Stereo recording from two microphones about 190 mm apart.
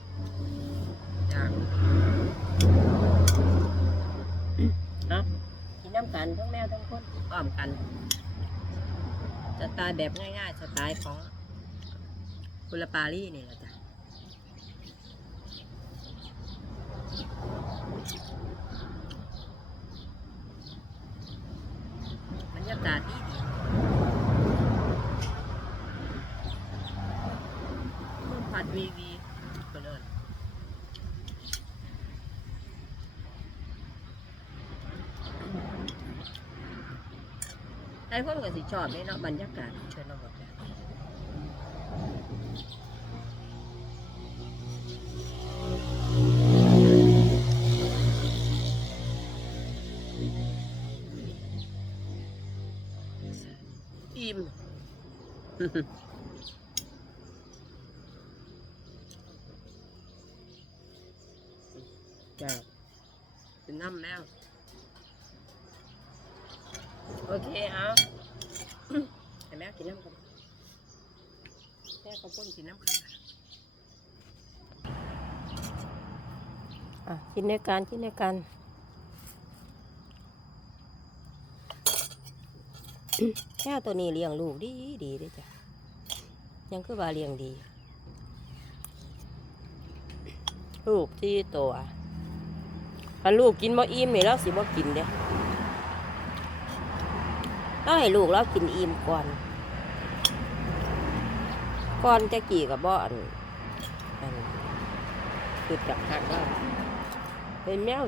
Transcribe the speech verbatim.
เนาะกินน้ำกันทั้งแมวทั้งคนอ้อมกันสไตล์แบบง่ายๆสไตล์ของกุลปารีนี่แหละจ้ะบรรยากาศดีดีลมพัดวีวีไปเลยไอ้คนก็สิชอบนี่เนาะบรรยากาศเชิญเราหมดเลยอิ่มจ้าเป็นน้ำแมวโอเคเอาให้แม่กินน้ำกันแม่ก็ป้นกินน้ำกันอ่ะกินในการกินในการแม่ตัวนี้เลี้ยงลูกดีดีด้วยจ้ะยังคือว่าเลี้ยงดีลูกที่ตัวถ้าลูกกินบ่อิ่มนี่แล้วสิบ่กินเด้ต้องให้ลูกแล้วกินอิ่มก่อนก่อนจะกี่กับบ่อนคือจับหักว่าเป็นแมว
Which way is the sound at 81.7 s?
35° right (ahead or behind).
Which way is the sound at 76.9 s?
15° right (ahead or behind).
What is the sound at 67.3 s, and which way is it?
Speech, centre (ahead or behind).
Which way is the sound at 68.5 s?
5° right (ahead or behind).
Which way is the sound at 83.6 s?
Centre (ahead or behind).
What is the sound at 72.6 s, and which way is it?
Speech, centre (ahead or behind).